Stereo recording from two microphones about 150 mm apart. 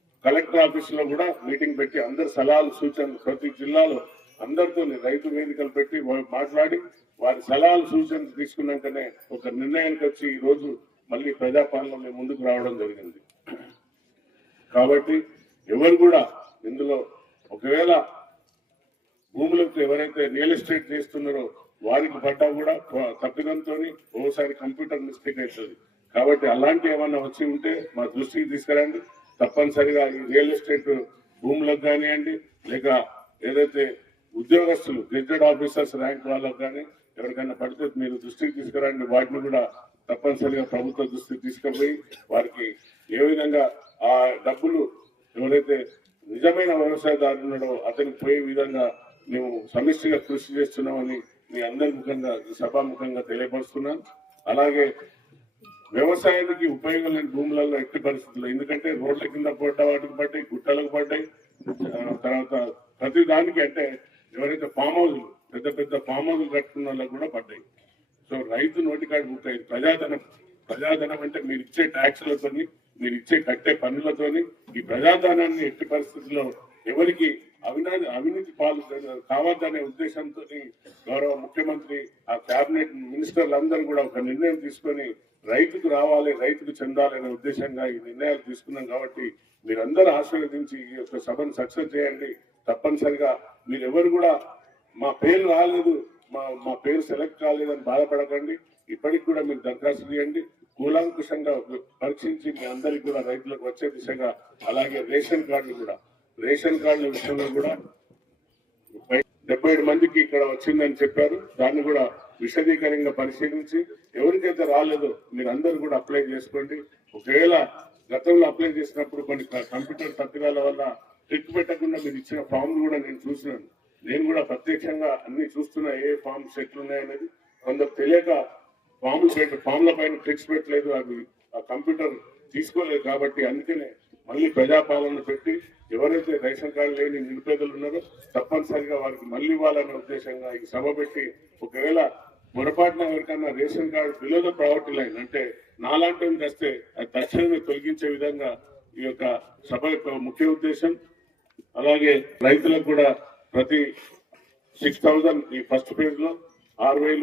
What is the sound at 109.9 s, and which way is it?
A man's voice, 15° left (ahead or behind).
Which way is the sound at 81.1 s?
25° left (ahead or behind).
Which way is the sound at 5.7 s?
25° left (ahead or behind).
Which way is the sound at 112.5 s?
15° left (ahead or behind).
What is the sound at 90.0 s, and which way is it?
A man's voice, 30° left (ahead or behind).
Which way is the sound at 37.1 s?
20° left (ahead or behind).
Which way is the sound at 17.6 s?
20° left (ahead or behind).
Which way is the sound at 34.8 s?
20° left (ahead or behind).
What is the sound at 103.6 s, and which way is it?
A man's voice, 15° left (ahead or behind).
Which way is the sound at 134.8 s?
15° left (ahead or behind).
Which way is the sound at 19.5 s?
20° left (ahead or behind).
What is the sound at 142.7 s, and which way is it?
A man's voice, 15° left (ahead or behind).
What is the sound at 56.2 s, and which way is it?
A man's voice, 15° left (ahead or behind).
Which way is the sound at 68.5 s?
15° left (ahead or behind).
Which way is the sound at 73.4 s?
15° left (ahead or behind).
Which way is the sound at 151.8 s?
5° left (ahead or behind).